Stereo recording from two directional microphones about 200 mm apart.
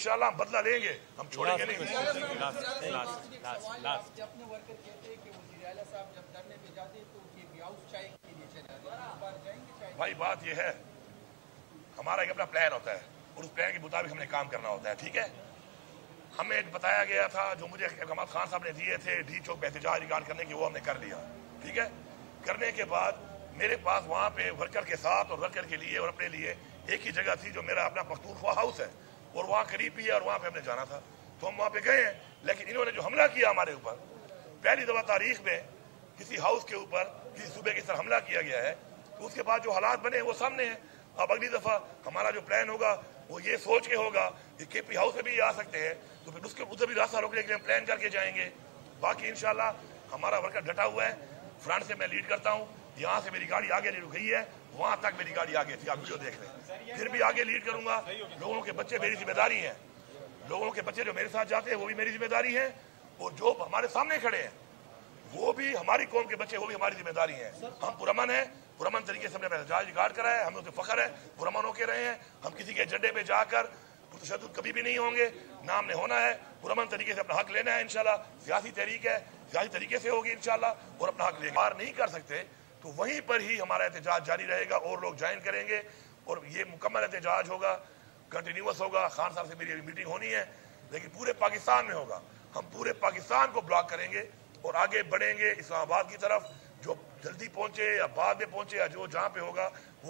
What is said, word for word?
इंशाल्लाह हम बदला लेंगे, हम छोड़ेंगे नहीं। भाई बात यह है, हमारा एक अपना प्लान होता है और उस प्लान के मुताबिक हमने काम करना होता है, ठीक है। हमें बताया गया था, जो मुझे कमाल खान साहब ने दिए थे डी चौक पे एहतजाज ऐलान करने की, वो हमने कर लिया, ठीक है। करने के बाद मेरे पास वहाँ पे वर्कर के साथ और वर्कर के लिए और अपने लिए एक ही जगह थी जो मेरा अपना पख्तूनख्वा हाउस है और वहाँ करीब भी है और वहाँ पे हमने जाना था, तो हम वहाँ पे गए हैं। लेकिन इन्होंने जो हमला किया हमारे ऊपर, पहली दफा तारीख में किसी हाउस के ऊपर किसी सूबे की तरह हमला किया गया है, तो उसके बाद जो हालात बने वो सामने हैं। अब अगली दफा हमारा जो प्लान होगा वो ये सोच के होगा कि केपी हाउस में भी आ सकते हैं, तो फिर उसके उधर भी रास्ता रोकने के लिए हम प्लान करके जाएंगे। बाकी इंशाल्लाह हमारा वर्कर डटा हुआ है, फ्रंट से मैं लीड करता हूँ, यहाँ से मेरी गाड़ी आगे नहीं रुक गई है, वहां तक मेरी गाड़ी आगे थी, आप वीडियो देख रहे हैं। फिर भी आगे लीड करूंगा, लोगों के बच्चे मेरी जिम्मेदारी है, लोगों के बच्चे जो मेरे साथ जाते हैं वो भी मेरी जिम्मेदारी है, और जो हमारे सामने खड़े हैं वो भी हमारी कौम के बच्चे, वो भी हमारी जिम्मेदारी है। हम पुरअमन है, पुरअमन तरीके से हमने एहतजाज रिकॉर्ड करा है, हमें उससे फख्र है, पुरअमन होके रहे हैं। हम किसी के एजेंडे पे जाकर तशद्दुद कभी भी नहीं होंगे, ना हमने होना है। पुरअमन तरीके से अपना हक लेना है इंशाल्लाह, सियासी तहरीक है, सियासी तरीके से होगी इंशाल्लाह, और अपना हक लेंगे। बाहर नहीं कर सकते तो वहीं पर ही हमारा एहतजाज जारी रहेगा और लोग ज्वाइन करेंगे और ये मुकम्मल एहतजाज होगा, कंटिन्यूअस होगा। खान साहब से मेरी मीटिंग होनी है, लेकिन पूरे पाकिस्तान में होगा। हम पूरे पाकिस्तान को ब्लॉक करेंगे और आगे बढ़ेंगे इस्लामाबाद की तरफ। जो जल्दी पहुंचे या बाद में पहुंचे या जो जहाँ पे होगा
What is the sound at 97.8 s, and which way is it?
A man's voice, 15° right (ahead or behind).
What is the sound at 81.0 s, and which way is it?
A man's voice, 15° right (ahead or behind).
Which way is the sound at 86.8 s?
15° right (ahead or behind).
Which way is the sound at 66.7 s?
15° right (ahead or behind).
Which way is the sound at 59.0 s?
10° right (ahead or behind).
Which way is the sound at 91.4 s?
15° right (ahead or behind).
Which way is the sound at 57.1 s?
10° right (ahead or behind).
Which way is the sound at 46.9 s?
15° right (ahead or behind).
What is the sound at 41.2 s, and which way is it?
A man's voice, 15° right (ahead or behind).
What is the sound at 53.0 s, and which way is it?
A man's voice, 15° right (ahead or behind).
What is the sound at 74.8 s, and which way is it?
A man's voice, 10° right (ahead or behind).